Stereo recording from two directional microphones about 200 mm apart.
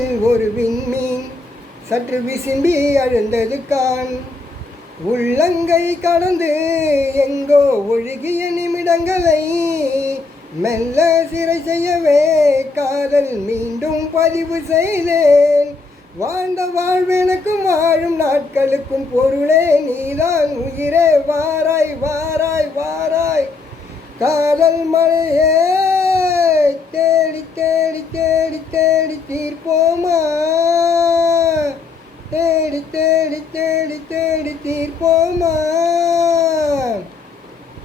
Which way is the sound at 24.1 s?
15° right (ahead or behind).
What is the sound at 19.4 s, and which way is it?
Singing, 10° right (ahead or behind).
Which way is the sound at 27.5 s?
15° right (ahead or behind).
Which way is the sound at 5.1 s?
15° right (ahead or behind).